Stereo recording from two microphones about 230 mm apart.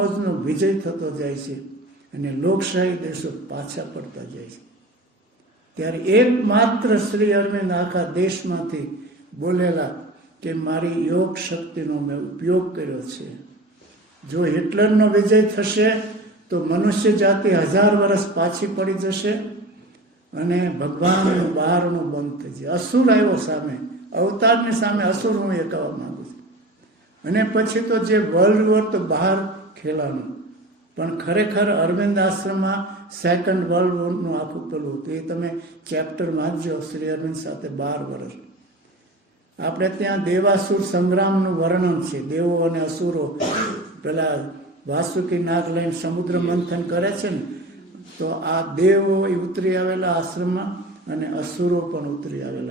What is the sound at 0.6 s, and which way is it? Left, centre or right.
A man's voice, right.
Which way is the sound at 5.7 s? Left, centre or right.
Right.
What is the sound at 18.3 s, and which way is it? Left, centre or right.
A man's voice, right.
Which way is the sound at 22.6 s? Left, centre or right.
Right.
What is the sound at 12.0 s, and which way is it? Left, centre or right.
A man's voice, right.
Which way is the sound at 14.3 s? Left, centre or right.
Right.